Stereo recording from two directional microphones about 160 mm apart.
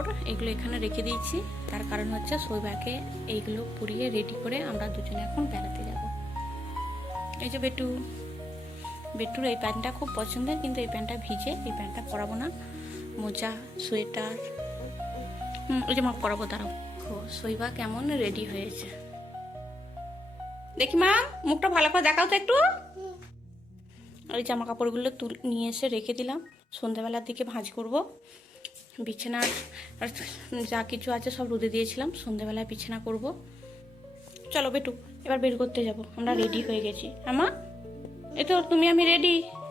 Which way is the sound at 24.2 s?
5° right (ahead or behind).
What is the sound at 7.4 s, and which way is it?
Speech, 15° right (ahead or behind).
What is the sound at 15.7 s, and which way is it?
Speech, 10° right (ahead or behind).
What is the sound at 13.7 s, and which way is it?
Music, 25° right (ahead or behind).